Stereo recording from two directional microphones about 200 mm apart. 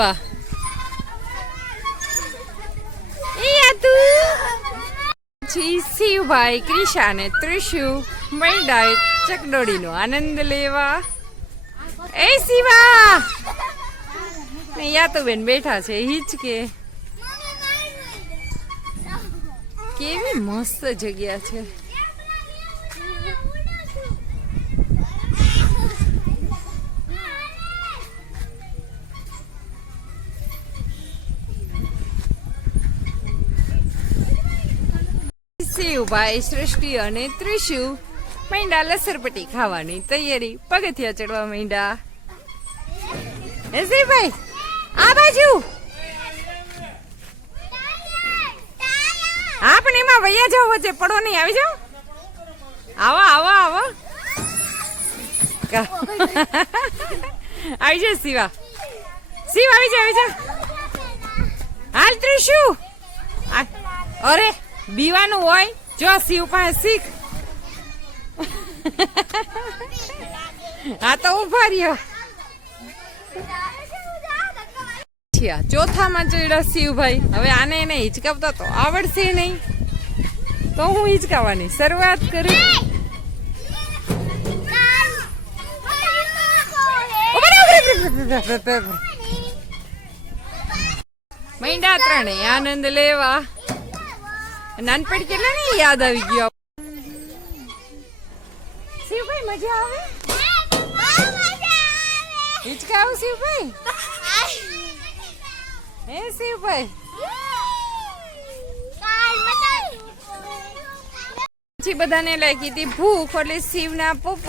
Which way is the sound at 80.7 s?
5° right (ahead or behind).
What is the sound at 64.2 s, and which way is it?
A child's voice, 10° right (ahead or behind).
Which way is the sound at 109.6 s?
10° left (ahead or behind).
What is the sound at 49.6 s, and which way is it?
Speech, 10° right (ahead or behind).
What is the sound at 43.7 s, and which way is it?
A woman's voice, 10° right (ahead or behind).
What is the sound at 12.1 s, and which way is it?
Speech, centre (ahead or behind).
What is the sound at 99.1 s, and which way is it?
Speech, 10° right (ahead or behind).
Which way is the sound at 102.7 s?
15° right (ahead or behind).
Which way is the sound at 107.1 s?
Centre (ahead or behind).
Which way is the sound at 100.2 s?
25° left (ahead or behind).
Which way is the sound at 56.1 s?
5° right (ahead or behind).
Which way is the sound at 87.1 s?
Centre (ahead or behind).